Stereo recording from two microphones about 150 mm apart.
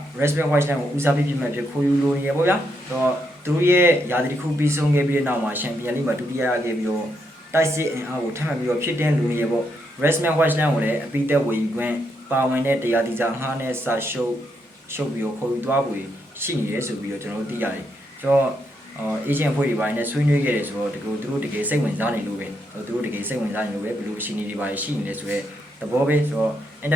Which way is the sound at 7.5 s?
15° right (ahead or behind).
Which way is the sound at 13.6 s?
15° right (ahead or behind).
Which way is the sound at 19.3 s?
10° right (ahead or behind).